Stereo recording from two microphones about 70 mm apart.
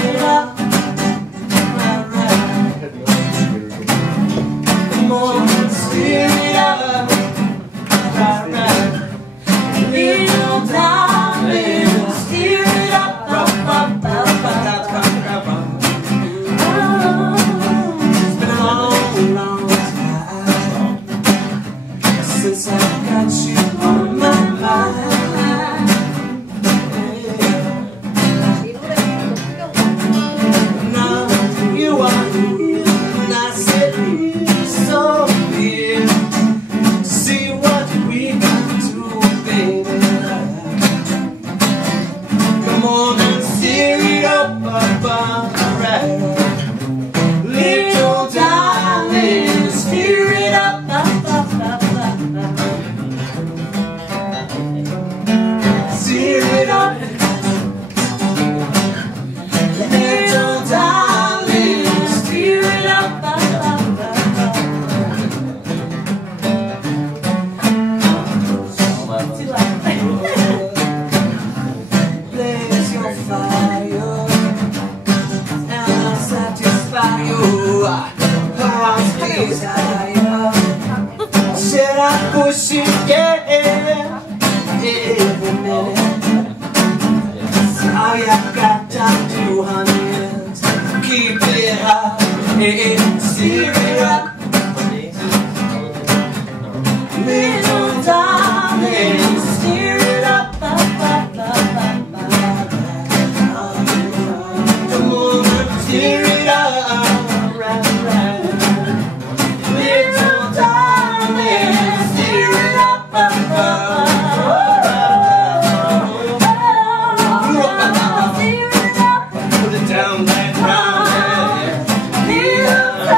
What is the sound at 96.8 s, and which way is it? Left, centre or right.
Music, right.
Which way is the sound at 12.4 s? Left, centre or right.
Right.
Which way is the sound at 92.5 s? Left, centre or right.
Right.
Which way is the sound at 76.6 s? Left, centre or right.
Right.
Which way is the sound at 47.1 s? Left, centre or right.
Right.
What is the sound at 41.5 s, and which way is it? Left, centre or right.
Music, right.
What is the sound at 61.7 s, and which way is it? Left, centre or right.
Music, right.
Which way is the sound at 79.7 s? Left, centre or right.
Right.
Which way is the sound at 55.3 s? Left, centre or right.
Right.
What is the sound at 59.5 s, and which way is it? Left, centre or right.
Music, right.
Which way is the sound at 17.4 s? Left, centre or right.
Right.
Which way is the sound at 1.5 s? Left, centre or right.
Right.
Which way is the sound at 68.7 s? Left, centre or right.
Right.